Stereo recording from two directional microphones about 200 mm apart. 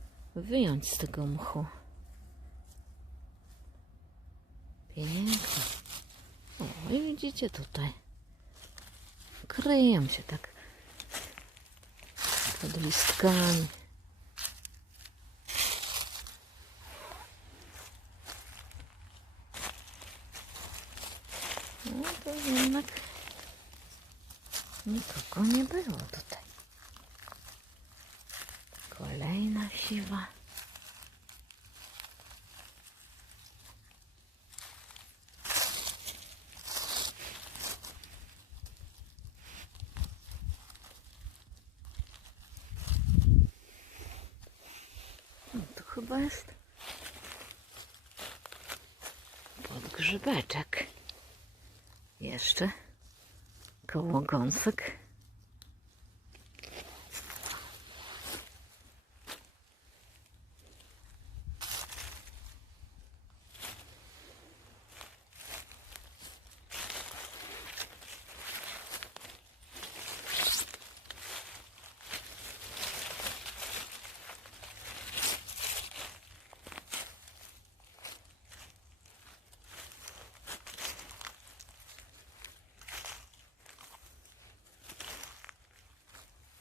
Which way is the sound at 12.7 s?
15° right (ahead or behind).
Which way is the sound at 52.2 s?
10° right (ahead or behind).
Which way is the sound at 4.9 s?
20° right (ahead or behind).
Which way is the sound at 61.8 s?
Centre (ahead or behind).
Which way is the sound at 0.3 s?
20° right (ahead or behind).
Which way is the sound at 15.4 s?
35° right (ahead or behind).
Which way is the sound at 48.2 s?
5° left (ahead or behind).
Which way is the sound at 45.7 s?
10° right (ahead or behind).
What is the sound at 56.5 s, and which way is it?
Crunch, 40° right (ahead or behind).